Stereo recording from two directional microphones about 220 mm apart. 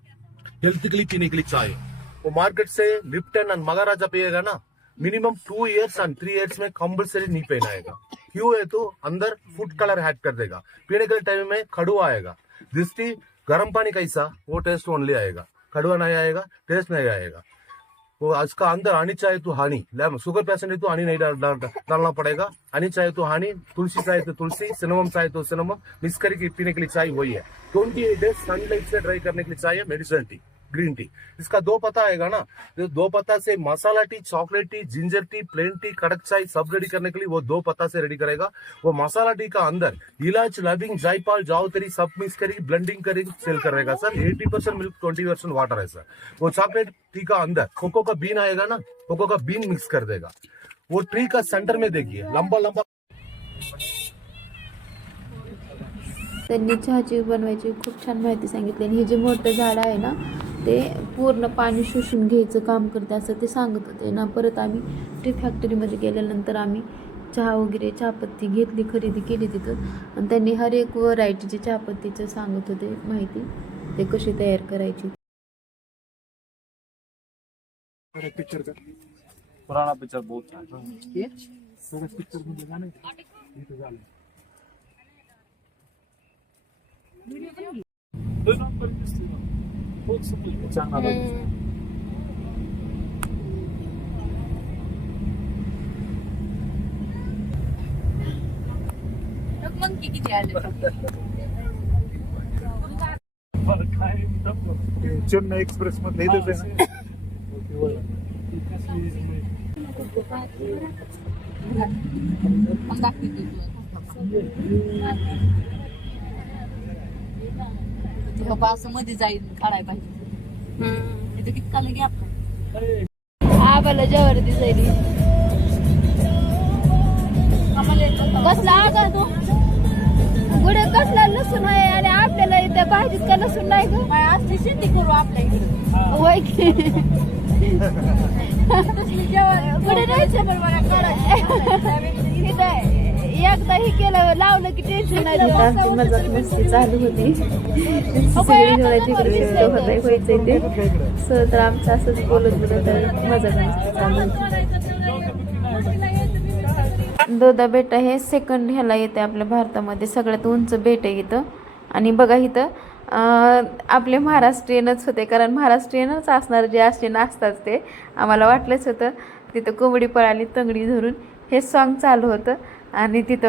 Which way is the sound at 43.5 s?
10° right (ahead or behind).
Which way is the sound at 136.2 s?
15° right (ahead or behind).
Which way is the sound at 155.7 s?
30° left (ahead or behind).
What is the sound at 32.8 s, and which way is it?
Speech, 20° right (ahead or behind).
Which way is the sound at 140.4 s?
45° left (ahead or behind).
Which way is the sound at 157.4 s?
5° right (ahead or behind).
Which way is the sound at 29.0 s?
15° right (ahead or behind).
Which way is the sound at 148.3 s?
15° right (ahead or behind).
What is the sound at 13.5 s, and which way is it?
A man's voice, 10° right (ahead or behind).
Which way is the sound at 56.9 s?
5° right (ahead or behind).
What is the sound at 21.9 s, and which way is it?
Speech, 15° right (ahead or behind).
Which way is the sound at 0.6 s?
30° right (ahead or behind).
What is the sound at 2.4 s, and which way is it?
A man's voice, 15° right (ahead or behind).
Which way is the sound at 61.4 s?
5° right (ahead or behind).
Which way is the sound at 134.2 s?
50° left (ahead or behind).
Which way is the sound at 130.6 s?
15° right (ahead or behind).